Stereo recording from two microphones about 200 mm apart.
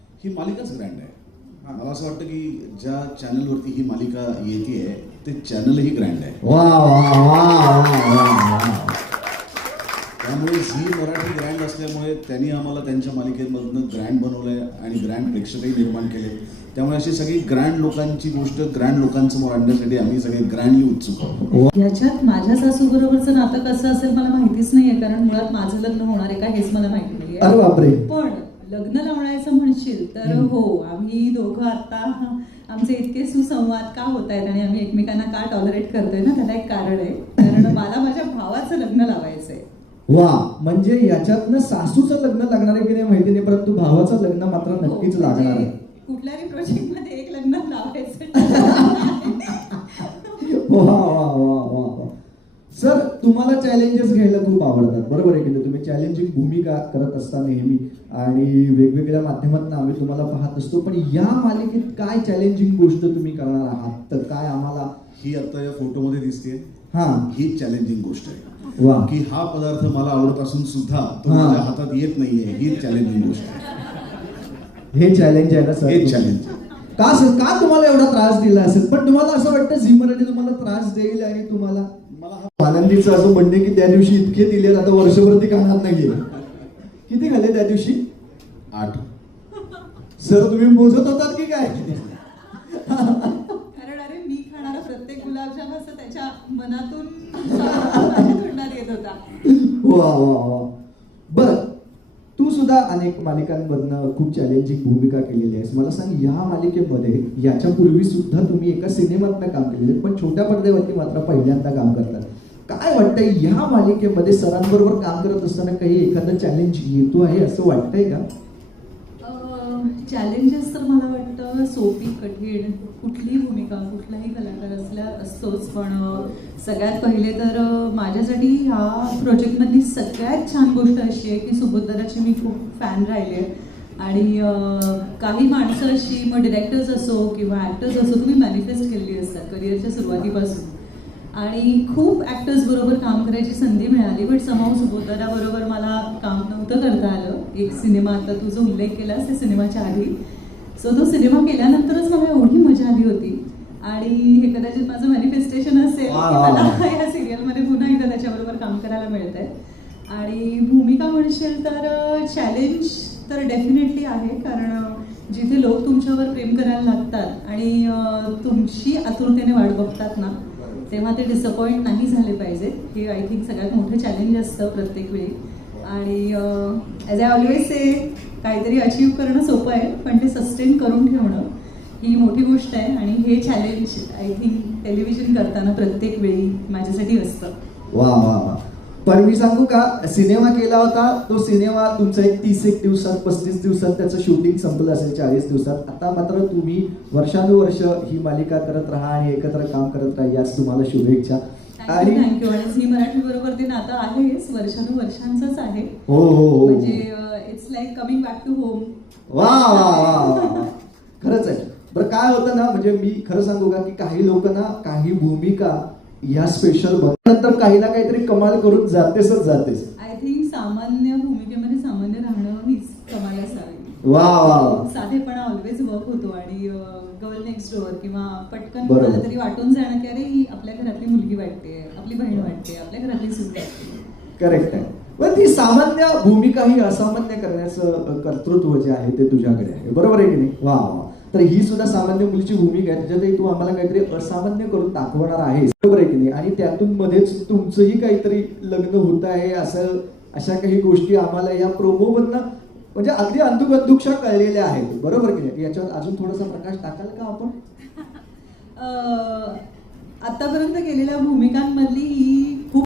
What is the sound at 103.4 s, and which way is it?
A man's voice, 55° left (ahead or behind).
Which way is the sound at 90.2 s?
55° left (ahead or behind).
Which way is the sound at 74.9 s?
55° left (ahead or behind).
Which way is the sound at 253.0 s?
55° left (ahead or behind).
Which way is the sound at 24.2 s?
55° left (ahead or behind).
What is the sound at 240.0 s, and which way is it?
Speech, 55° left (ahead or behind).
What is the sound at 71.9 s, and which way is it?
A man's voice, 55° left (ahead or behind).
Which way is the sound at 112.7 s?
55° left (ahead or behind).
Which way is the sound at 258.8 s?
55° left (ahead or behind).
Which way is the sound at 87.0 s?
55° left (ahead or behind).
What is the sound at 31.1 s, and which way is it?
Speech, 55° left (ahead or behind).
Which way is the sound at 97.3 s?
55° left (ahead or behind).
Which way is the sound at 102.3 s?
55° left (ahead or behind).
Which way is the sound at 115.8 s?
55° left (ahead or behind).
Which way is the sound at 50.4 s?
55° left (ahead or behind).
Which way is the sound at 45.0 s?
55° left (ahead or behind).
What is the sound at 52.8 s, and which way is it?
A man's voice, 55° left (ahead or behind).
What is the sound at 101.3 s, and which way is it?
A man's voice, 55° left (ahead or behind).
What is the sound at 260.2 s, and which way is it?
Speech, 55° left (ahead or behind).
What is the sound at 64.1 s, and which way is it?
A man's voice, 55° left (ahead or behind).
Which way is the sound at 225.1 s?
55° left (ahead or behind).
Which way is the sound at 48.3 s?
55° left (ahead or behind).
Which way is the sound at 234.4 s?
55° left (ahead or behind).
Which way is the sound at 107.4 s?
55° left (ahead or behind).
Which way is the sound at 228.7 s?
55° left (ahead or behind).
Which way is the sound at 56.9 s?
55° left (ahead or behind).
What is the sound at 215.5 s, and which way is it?
Speech, 55° left (ahead or behind).